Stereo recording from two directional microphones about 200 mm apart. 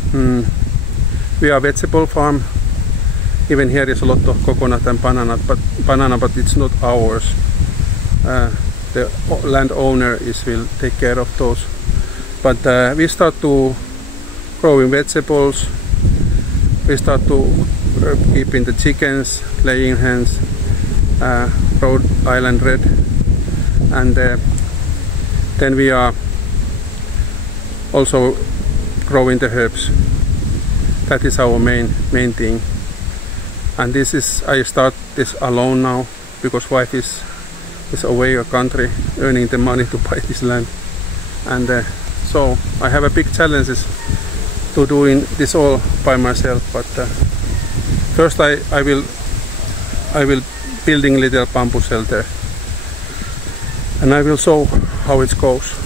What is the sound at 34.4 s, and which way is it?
Speech, 5° left (ahead or behind).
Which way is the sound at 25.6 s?
10° left (ahead or behind).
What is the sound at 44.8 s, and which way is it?
Speech, 5° left (ahead or behind).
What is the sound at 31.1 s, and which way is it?
Speech, 10° left (ahead or behind).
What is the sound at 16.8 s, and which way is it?
Speech, 10° left (ahead or behind).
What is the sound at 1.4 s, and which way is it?
Speech, 5° left (ahead or behind).